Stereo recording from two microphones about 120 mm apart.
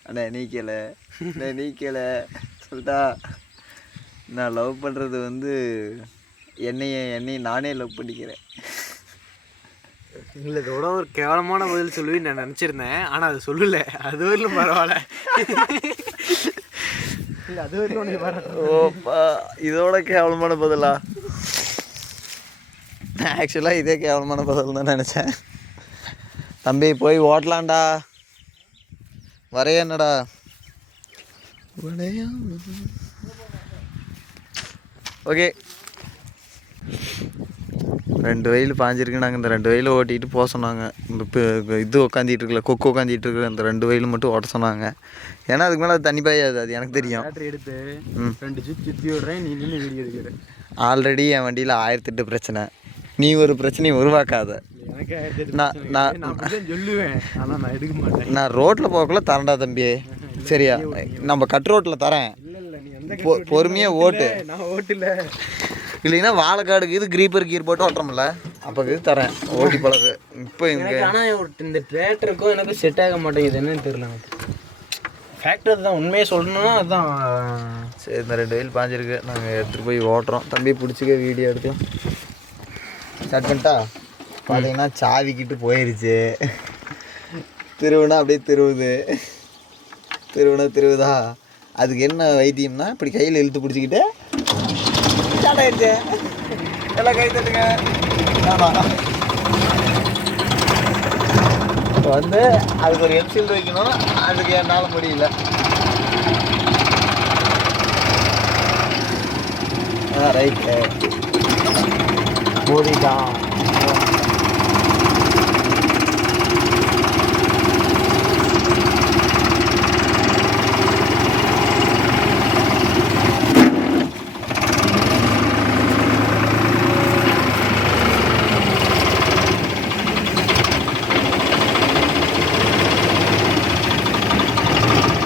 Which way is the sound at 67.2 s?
60° right (ahead or behind).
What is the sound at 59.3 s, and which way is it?
A man's voice, 40° right (ahead or behind).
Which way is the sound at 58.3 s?
35° right (ahead or behind).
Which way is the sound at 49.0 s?
15° right (ahead or behind).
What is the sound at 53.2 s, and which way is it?
A man's voice, 85° right.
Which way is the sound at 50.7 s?
45° right (ahead or behind).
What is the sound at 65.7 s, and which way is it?
Speech, 40° right (ahead or behind).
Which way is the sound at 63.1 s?
90° right.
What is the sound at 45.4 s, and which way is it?
A man's voice, 25° right (ahead or behind).